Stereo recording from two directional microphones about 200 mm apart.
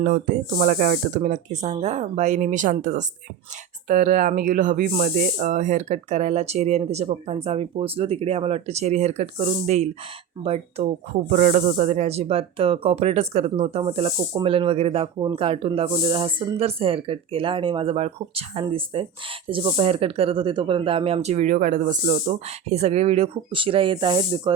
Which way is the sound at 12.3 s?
30° right (ahead or behind).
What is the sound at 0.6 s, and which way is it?
Speech, 45° right (ahead or behind).